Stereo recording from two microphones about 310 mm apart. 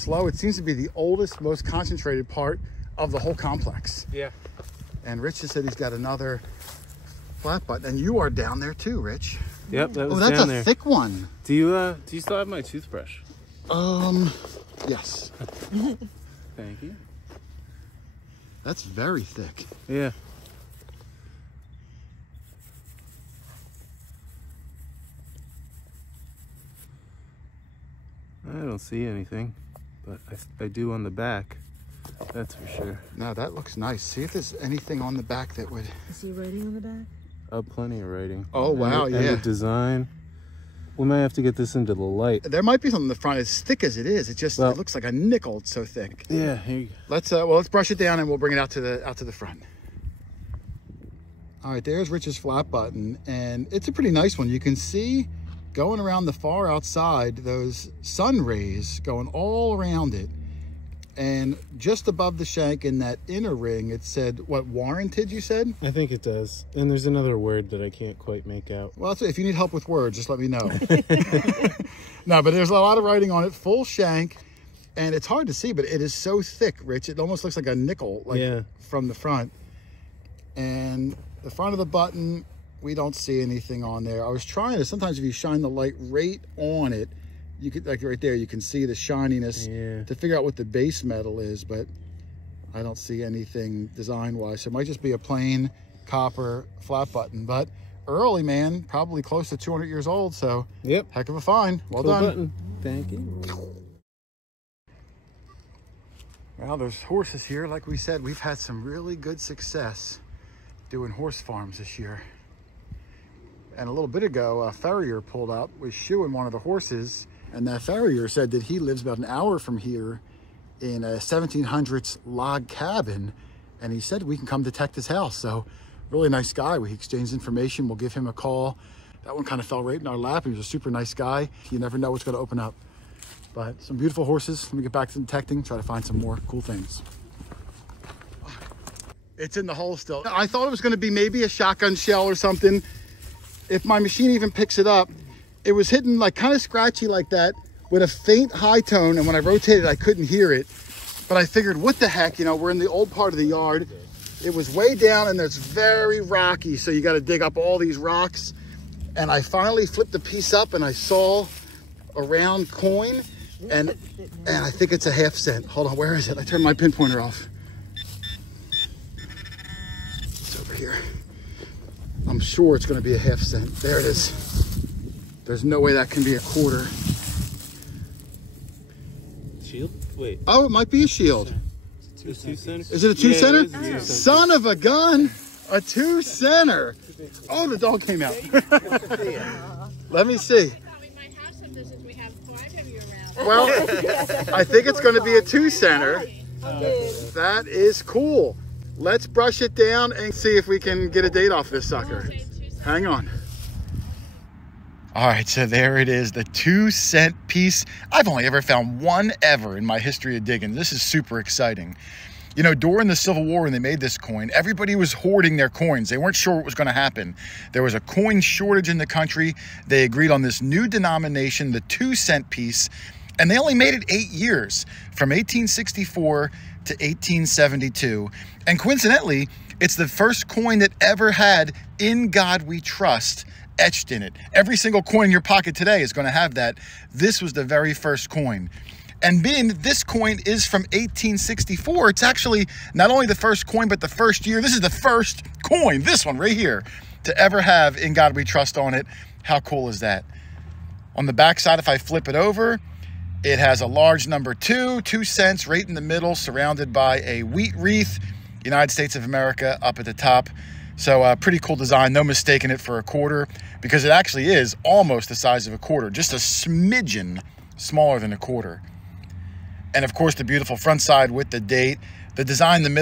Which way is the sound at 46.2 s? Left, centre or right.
Centre.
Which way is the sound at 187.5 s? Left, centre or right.
Centre.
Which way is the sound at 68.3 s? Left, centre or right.
Centre.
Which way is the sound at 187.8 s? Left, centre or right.
Centre.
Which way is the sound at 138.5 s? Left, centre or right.
Centre.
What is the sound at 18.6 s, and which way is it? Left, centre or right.
Speech, centre.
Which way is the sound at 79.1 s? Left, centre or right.
Centre.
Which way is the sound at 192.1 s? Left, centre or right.
Right.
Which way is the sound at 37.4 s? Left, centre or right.
Centre.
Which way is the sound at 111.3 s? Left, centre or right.
Centre.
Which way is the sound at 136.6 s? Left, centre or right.
Centre.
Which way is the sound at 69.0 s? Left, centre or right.
Centre.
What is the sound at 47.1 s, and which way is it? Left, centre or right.
Speech, centre.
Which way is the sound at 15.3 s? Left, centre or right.
Centre.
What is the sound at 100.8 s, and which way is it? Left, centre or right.
Speech, centre.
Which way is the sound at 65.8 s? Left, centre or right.
Centre.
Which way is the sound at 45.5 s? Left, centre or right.
Centre.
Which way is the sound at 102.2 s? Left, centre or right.
Centre.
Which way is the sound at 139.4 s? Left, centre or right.
Centre.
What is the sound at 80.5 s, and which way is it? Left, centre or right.
Speech, centre.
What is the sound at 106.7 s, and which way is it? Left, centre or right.
Speech, centre.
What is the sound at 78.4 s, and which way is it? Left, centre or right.
Speech, centre.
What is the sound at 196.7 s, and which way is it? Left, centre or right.
Speech, centre.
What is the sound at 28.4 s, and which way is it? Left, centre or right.
Speech, centre.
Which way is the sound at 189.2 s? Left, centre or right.
Centre.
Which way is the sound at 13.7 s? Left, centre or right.
Centre.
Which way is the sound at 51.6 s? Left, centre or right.
Centre.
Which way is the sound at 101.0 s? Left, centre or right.
Centre.